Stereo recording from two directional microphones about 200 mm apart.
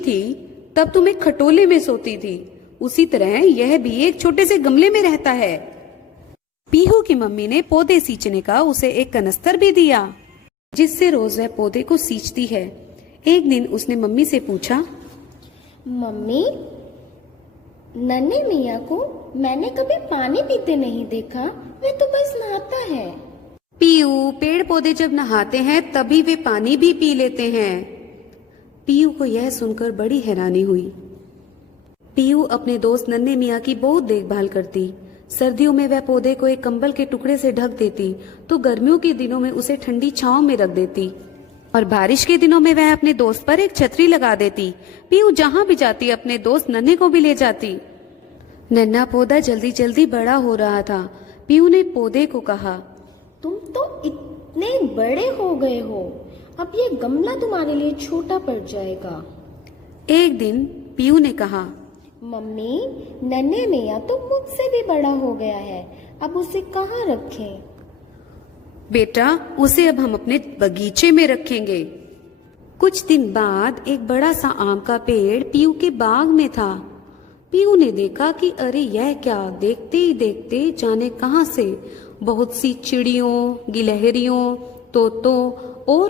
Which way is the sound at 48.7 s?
45° left (ahead or behind).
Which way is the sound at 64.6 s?
30° left (ahead or behind).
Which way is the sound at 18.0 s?
40° left (ahead or behind).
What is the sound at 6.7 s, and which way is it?
Speech, 50° left (ahead or behind).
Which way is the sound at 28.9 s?
35° left (ahead or behind).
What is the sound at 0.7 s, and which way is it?
A woman's voice, 40° left (ahead or behind).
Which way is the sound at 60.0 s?
60° left (ahead or behind).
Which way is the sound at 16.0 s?
35° left (ahead or behind).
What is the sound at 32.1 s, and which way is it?
A woman's voice, 40° left (ahead or behind).